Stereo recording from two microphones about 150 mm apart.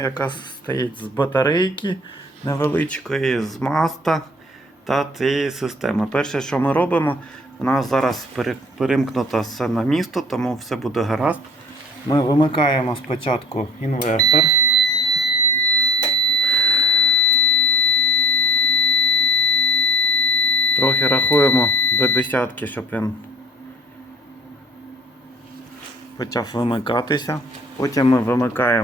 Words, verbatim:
яка стоїть з батарейки невеличкої, з маста та цієї системи. Перше, що ми робимо, у нас зараз перемкнуто все на місто, тому все буде гаразд. Ми вимикаємо спочатку інвертор. Трохи рахуємо до десятки, щоб він почав вимикатися. Потім ми вимикаємо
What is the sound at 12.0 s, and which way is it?
Speech, 25° left (ahead or behind).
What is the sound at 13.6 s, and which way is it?
Speech, 50° left (ahead or behind).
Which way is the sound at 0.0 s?
25° left (ahead or behind).